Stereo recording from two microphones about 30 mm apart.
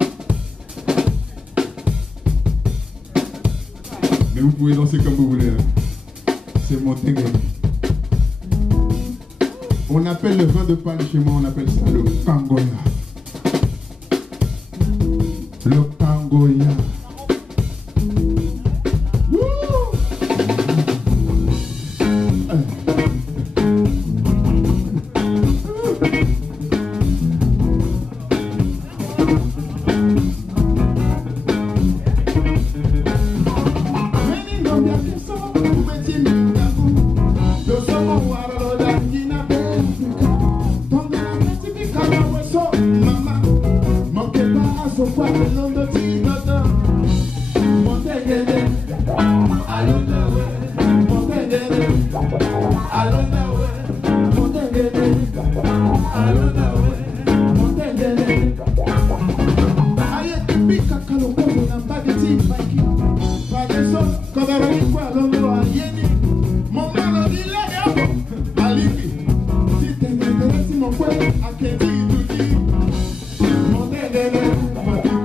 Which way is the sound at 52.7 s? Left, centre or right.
Right.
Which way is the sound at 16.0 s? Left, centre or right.
Right.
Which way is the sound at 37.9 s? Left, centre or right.
Right.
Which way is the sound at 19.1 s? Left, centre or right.
Right.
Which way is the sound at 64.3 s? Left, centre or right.
Right.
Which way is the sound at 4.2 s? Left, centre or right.
Right.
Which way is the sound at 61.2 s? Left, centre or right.
Right.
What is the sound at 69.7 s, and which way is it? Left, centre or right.
Music, right.